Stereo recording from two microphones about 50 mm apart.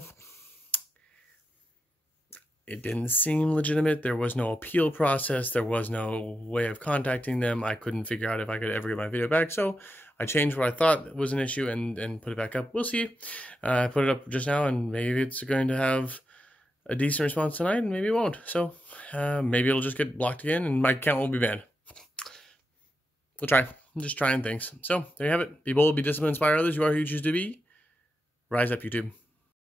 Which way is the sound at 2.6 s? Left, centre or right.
Left.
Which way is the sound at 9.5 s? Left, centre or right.
Left.